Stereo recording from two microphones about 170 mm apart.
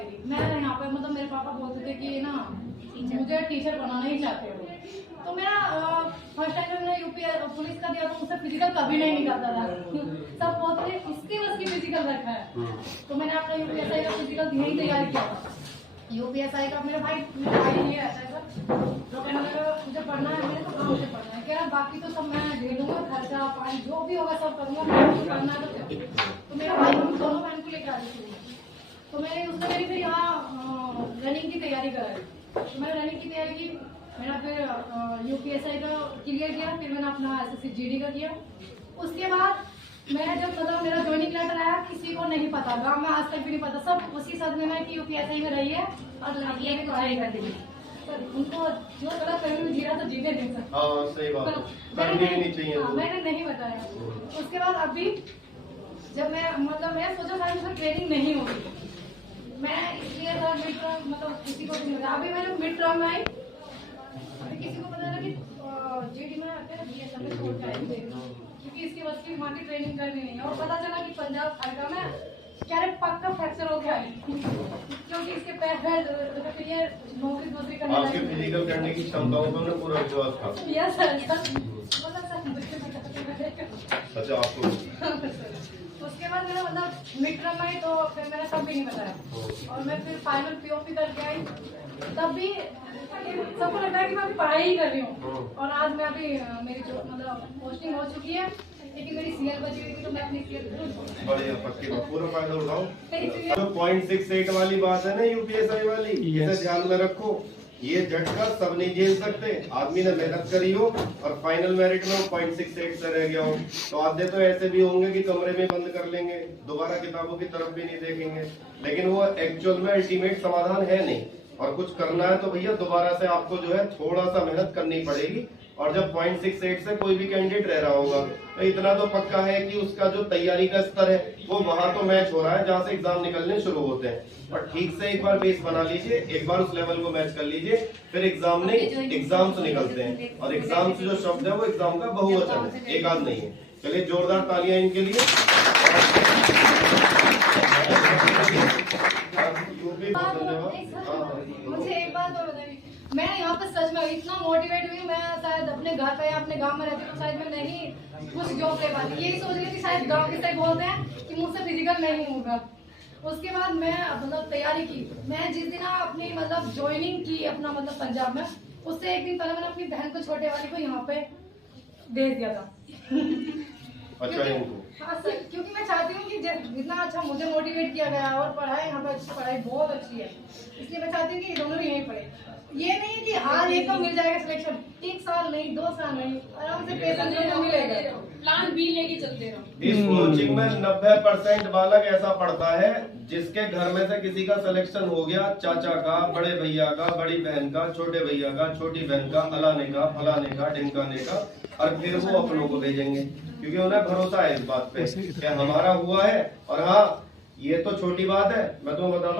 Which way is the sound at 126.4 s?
Centre (ahead or behind).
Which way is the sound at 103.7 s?
Centre (ahead or behind).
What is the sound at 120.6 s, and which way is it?
A man's voice, centre (ahead or behind).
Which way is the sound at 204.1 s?
Centre (ahead or behind).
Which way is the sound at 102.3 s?
Centre (ahead or behind).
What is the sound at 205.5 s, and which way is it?
A man's voice, centre (ahead or behind).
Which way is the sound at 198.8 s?
Centre (ahead or behind).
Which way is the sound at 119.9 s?
20° right (ahead or behind).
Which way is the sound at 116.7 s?
Centre (ahead or behind).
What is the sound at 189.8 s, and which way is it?
A man's voice, centre (ahead or behind).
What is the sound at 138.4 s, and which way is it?
A man's voice, centre (ahead or behind).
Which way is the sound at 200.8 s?
Centre (ahead or behind).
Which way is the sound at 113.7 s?
Centre (ahead or behind).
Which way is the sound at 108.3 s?
Centre (ahead or behind).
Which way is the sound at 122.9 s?
Centre (ahead or behind).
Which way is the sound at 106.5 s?
15° right (ahead or behind).